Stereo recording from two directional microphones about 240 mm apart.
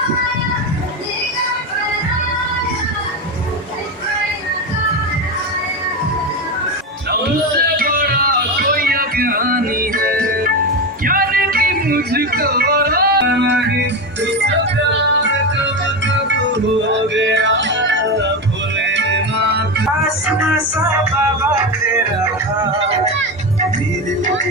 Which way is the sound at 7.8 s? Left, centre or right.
Right.